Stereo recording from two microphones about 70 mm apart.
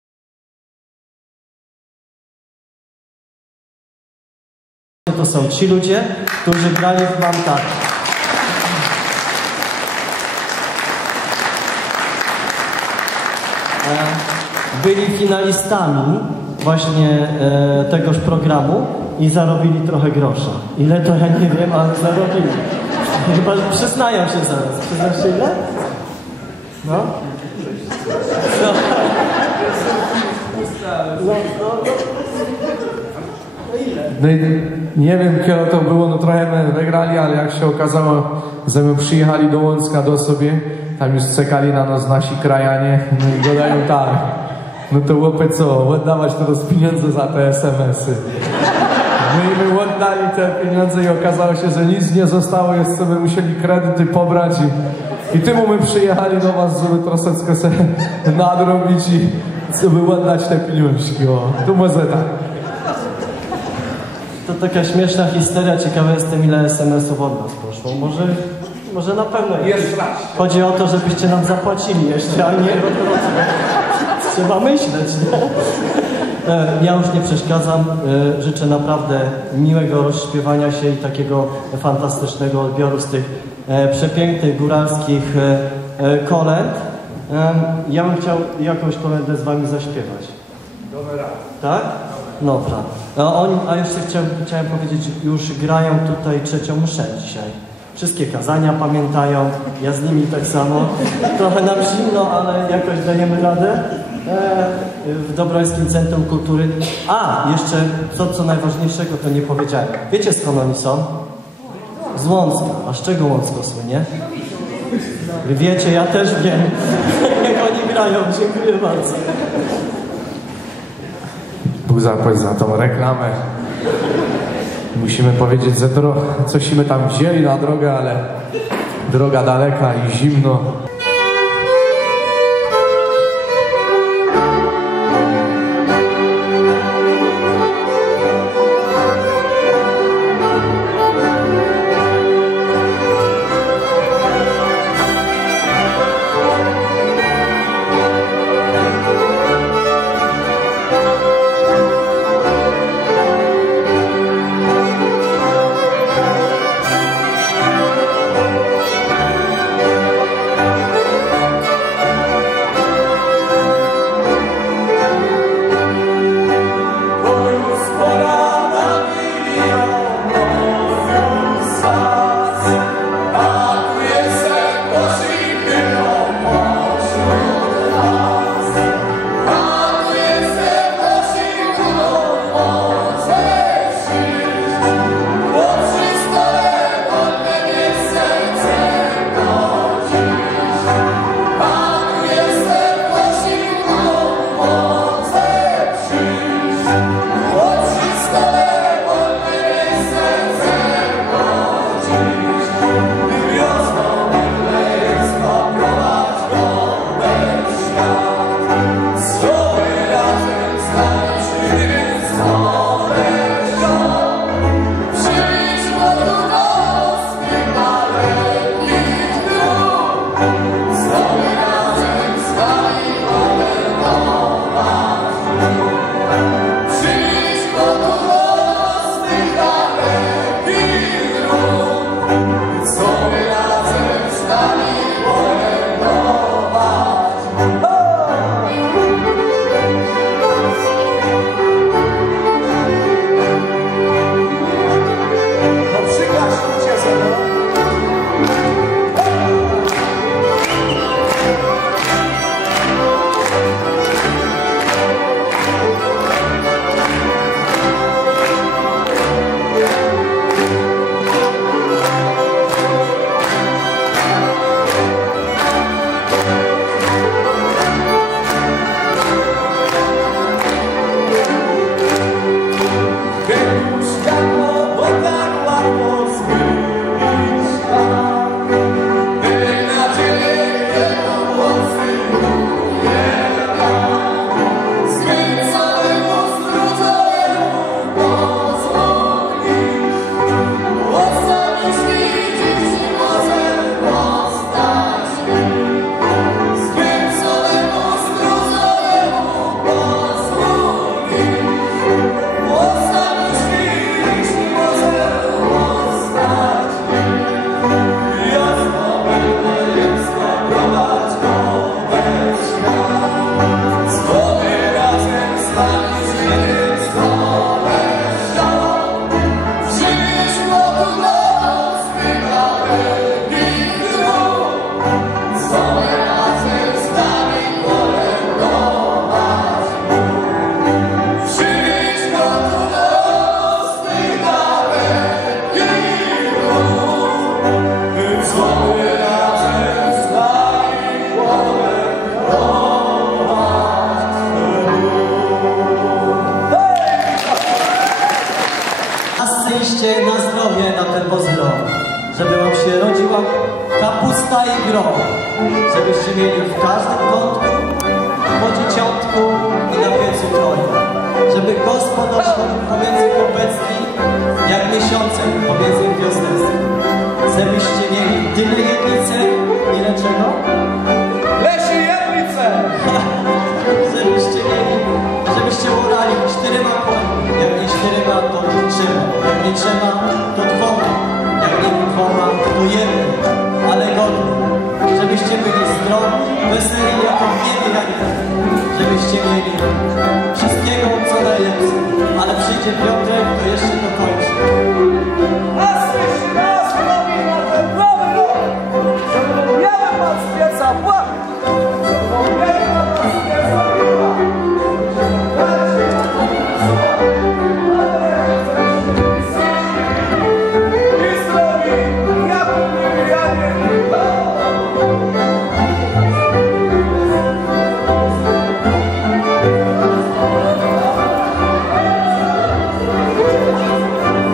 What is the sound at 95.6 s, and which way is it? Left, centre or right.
A man's voice, right.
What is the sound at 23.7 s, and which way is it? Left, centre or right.
A man's voice, right.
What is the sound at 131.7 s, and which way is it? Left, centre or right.
Music, right.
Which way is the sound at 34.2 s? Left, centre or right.
Right.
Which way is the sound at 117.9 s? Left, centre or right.
Right.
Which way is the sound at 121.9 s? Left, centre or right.
Right.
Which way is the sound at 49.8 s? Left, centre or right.
Right.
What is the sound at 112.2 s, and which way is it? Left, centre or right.
A man's voice, right.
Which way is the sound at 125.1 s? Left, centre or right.
Right.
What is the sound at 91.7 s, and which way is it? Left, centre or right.
A man's voice, centre.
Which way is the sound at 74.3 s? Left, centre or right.
Right.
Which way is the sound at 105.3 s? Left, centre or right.
Right.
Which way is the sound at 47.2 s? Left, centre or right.
Right.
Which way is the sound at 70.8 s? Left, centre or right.
Right.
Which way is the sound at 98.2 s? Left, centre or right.
Right.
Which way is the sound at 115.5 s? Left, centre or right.
Right.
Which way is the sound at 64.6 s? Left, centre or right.
Right.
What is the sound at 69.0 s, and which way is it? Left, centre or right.
A man's voice, right.